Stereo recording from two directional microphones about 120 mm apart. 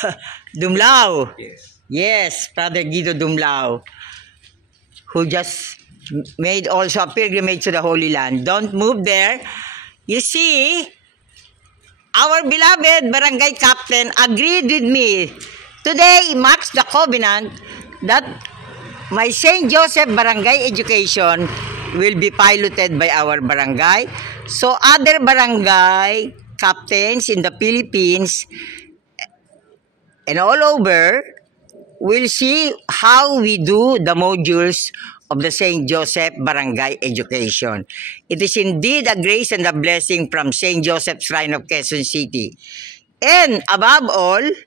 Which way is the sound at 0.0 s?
20° right (ahead or behind).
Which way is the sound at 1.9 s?
40° right (ahead or behind).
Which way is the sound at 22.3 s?
30° right (ahead or behind).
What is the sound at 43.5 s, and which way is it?
Speech, 15° right (ahead or behind).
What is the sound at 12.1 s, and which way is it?
Speech, 35° right (ahead or behind).